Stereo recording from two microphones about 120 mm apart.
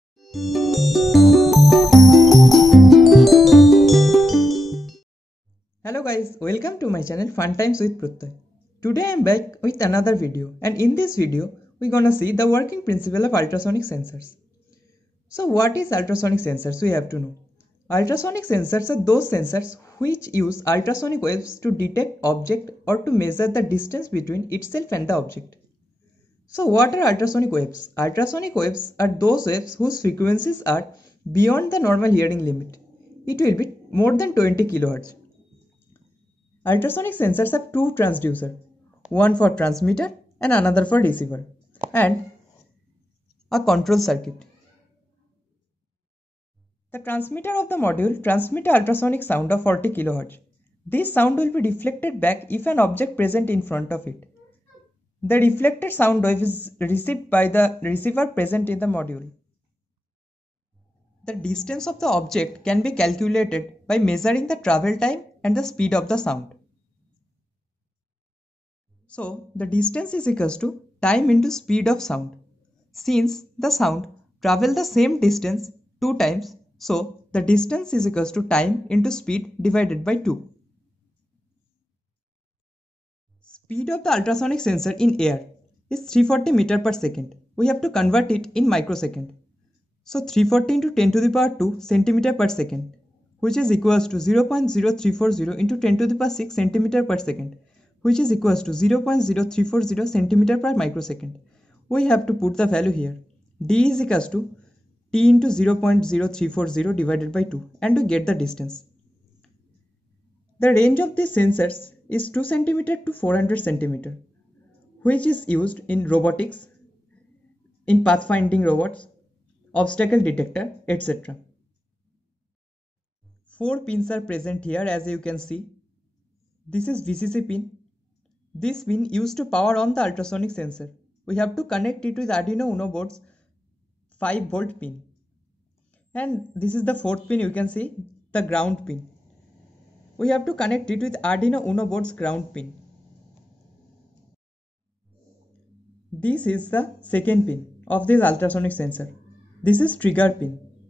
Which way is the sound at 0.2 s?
Centre (ahead or behind).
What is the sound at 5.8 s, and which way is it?
Speech, 20° left (ahead or behind).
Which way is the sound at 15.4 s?
25° left (ahead or behind).